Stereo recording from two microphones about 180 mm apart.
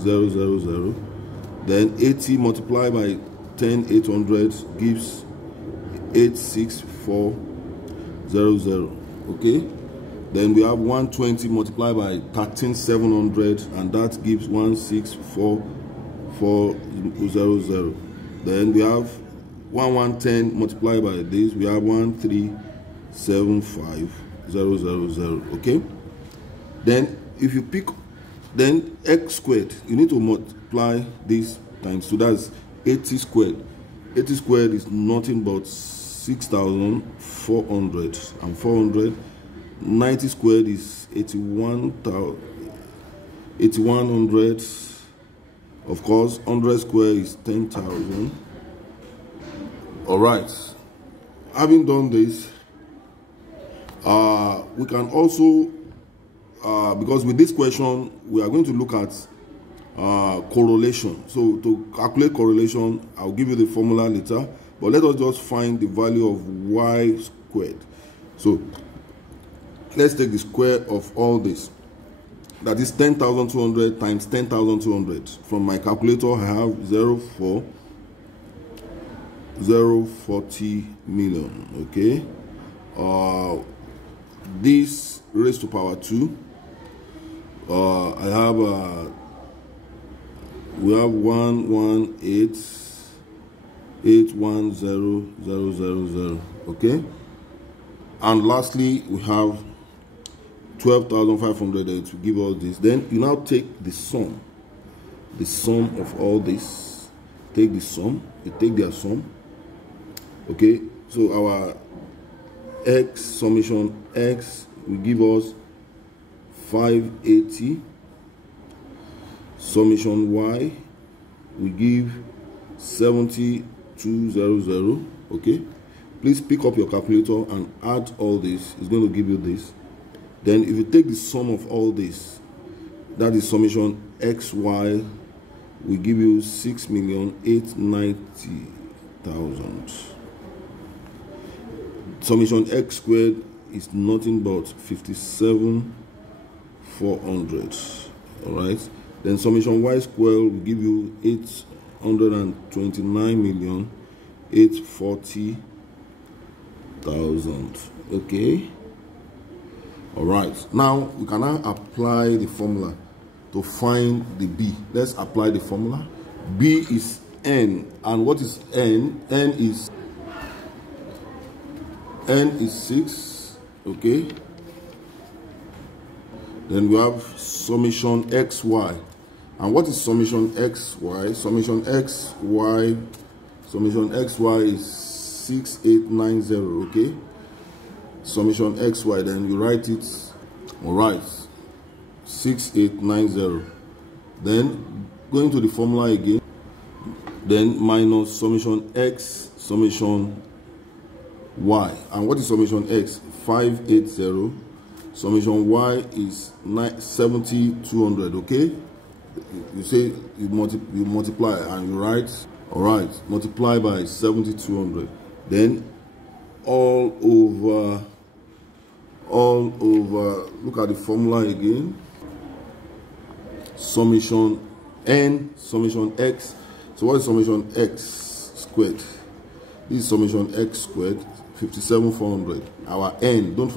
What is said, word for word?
zero zero zero. Then eighty multiplied by ten eight hundred gives eight six four zero zero. Okay. Then we have one twenty multiplied by thirteen seven hundred, and that gives one six four four zero zero. Then we have one one ten multiplied by this, we have one three seven five zero zero zero. Okay. Then if you pick then x squared, you need to multiply this times two. That's eighty squared. eighty squared is nothing but six thousand four hundred, and four hundred. ninety squared is eighty-one thousand, eighty-one hundred. Of course, one hundred squared is ten thousand. All right. Having done this, uh, we can also, uh, because with this question, we are going to look at uh, correlation. So to calculate correlation, I'll give you the formula later. But let us just find the value of y squared. So let's take the square of all this. That is ten thousand two hundred times ten thousand two hundred. From my calculator, I have zero four zero forty million. Okay. Uh, this raised to power two. Uh, I have uh, we have one one eight eight one zero zero zero zero. Okay. And lastly, we have twelve thousand five hundred to give all this. Then you now take the sum, the sum of all this. Take the sum, you take their sum. Okay, so our x summation x will give us five eighty. Summation y will give seventy two hundred. Okay, please pick up your calculator and add all this. It's going to give you this. Then if you take the sum of all this, that is summation xy, will give you six million eight hundred ninety thousand. Summation x squared is nothing but fifty-seven four hundred. Alright. Then summation y squared will give you eight hundred twenty-nine million eight hundred forty thousand. Okay. All right, now we can now apply the formula to find the b. Let's apply the formula. B is n, and what is n? N is n is six. Okay. Then we have summation xy, and what is summation xy? Summation xy, summation xy is six eight nine zero. Okay. Summation xy, then you write it. All right, six eight nine zero. Then going to the formula again, then minus summation x summation y. And what is summation x? five eighty. Summation y is seventy two hundred. Okay, you say you, multi you multiply and you write. All right, multiply by seventy two hundred. Then all over all over look at the formula again. Summation n summation x. So what is summation x squared? This is summation x squared, fifty-seven four hundred. Our n, don't forget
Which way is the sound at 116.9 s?
50° left (ahead or behind).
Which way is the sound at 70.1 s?
35° left (ahead or behind).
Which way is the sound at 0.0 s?
45° left (ahead or behind).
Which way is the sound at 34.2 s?
55° left (ahead or behind).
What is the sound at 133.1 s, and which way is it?
Speech, 50° left (ahead or behind).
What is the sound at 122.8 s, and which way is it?
Speech, 50° left (ahead or behind).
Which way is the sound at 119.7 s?
55° left (ahead or behind).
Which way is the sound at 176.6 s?
30° left (ahead or behind).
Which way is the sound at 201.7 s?
25° left (ahead or behind).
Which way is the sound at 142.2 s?
45° left (ahead or behind).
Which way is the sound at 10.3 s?
40° left (ahead or behind).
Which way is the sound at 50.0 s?
20° left (ahead or behind).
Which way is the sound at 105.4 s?
55° left (ahead or behind).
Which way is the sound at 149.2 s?
55° left (ahead or behind).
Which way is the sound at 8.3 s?
45° left (ahead or behind).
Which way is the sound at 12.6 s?
45° left (ahead or behind).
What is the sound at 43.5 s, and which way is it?
A man's voice, 45° left (ahead or behind).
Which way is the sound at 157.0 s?
45° left (ahead or behind).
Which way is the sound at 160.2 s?
40° left (ahead or behind).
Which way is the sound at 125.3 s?
40° left (ahead or behind).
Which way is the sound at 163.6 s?
20° left (ahead or behind).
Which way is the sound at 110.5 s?
55° left (ahead or behind).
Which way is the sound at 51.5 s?
40° left (ahead or behind).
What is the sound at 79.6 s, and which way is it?
Speech, 45° left (ahead or behind).